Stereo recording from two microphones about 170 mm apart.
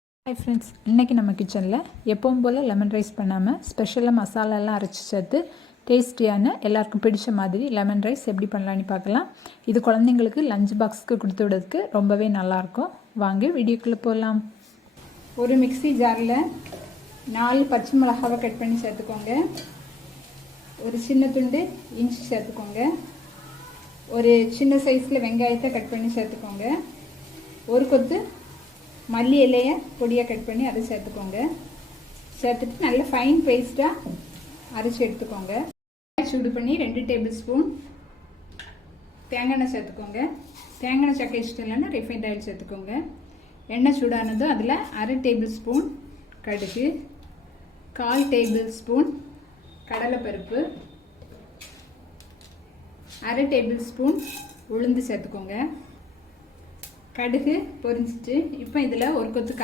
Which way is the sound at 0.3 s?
40° left (ahead or behind).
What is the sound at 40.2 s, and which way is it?
A woman's voice, 60° left (ahead or behind).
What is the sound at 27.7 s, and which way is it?
A woman's voice, 35° left (ahead or behind).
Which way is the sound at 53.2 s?
65° left (ahead or behind).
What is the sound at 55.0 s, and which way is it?
A woman's voice, 45° left (ahead or behind).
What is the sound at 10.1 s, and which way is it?
A woman's voice, 30° left (ahead or behind).